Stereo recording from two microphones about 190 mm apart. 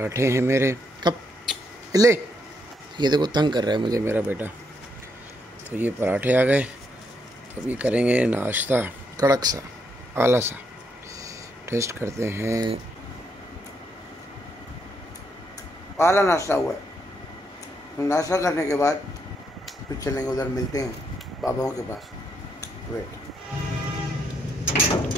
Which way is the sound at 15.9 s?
15° left (ahead or behind).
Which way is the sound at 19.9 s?
20° left (ahead or behind).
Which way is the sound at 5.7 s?
10° right (ahead or behind).